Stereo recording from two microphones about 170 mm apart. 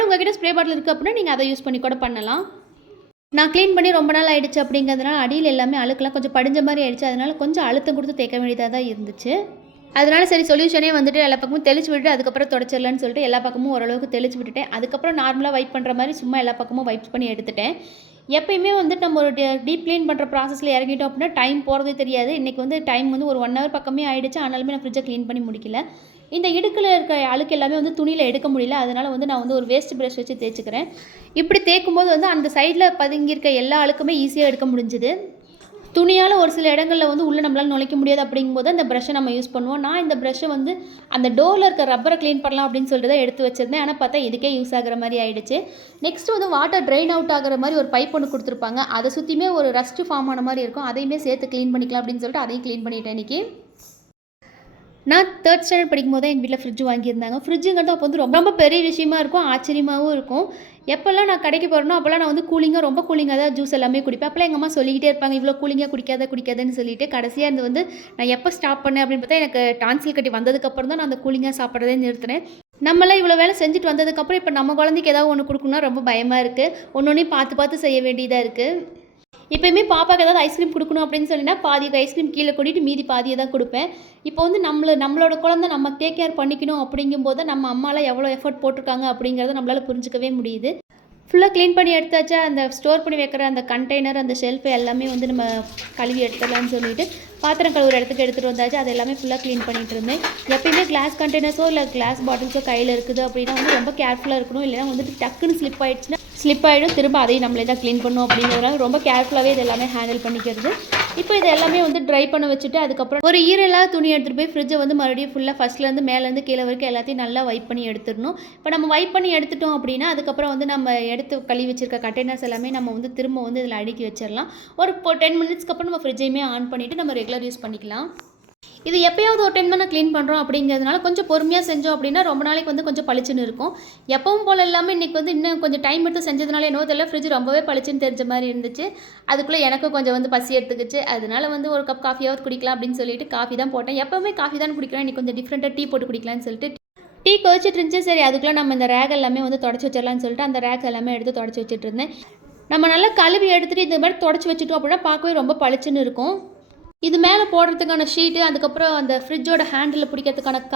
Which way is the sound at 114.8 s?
45° right (ahead or behind).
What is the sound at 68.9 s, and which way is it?
A woman's voice, 55° right (ahead or behind).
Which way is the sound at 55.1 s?
50° right (ahead or behind).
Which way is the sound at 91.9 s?
45° right (ahead or behind).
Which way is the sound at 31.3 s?
50° right (ahead or behind).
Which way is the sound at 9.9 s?
55° right (ahead or behind).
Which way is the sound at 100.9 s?
40° right (ahead or behind).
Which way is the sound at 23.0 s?
40° right (ahead or behind).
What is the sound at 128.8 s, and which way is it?
A woman's voice, 40° right (ahead or behind).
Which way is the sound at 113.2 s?
50° right (ahead or behind).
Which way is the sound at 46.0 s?
25° right (ahead or behind).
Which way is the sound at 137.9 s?
35° right (ahead or behind).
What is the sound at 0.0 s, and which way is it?
A woman's voice, 45° right (ahead or behind).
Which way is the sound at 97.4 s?
40° right (ahead or behind).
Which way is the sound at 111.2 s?
40° right (ahead or behind).